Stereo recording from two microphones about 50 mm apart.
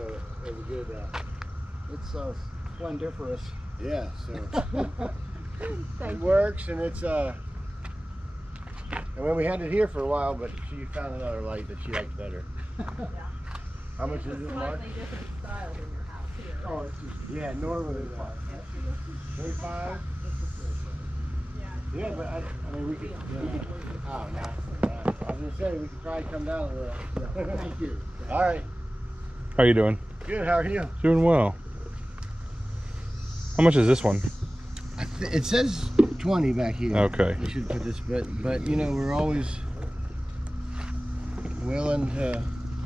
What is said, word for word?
Uh, it was good. Uh, it's uh, splendiferous. Yeah, so it works, and it's uh. And when we had it here for a while, but she found another light that she likes better. Yeah. How much is it, Mark? Slightly different style than your house here. Right? Oh, it's just, yeah, normally thirty-five. Yeah, but I, I mean, we could. Yeah. We could oh, no. Yeah. I was gonna say we could probably come down a little. Yeah. Thank you. All right. How are you doing? Good. How are you? Doing well. How much is this one? I th it says twenty back here. Okay. We should put this, but but you know we're always willing to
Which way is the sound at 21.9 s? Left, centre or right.
Right.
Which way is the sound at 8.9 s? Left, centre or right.
Right.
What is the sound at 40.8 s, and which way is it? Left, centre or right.
Boat, right.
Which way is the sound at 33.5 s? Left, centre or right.
Right.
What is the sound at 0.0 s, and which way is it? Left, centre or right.
Vehicle, right.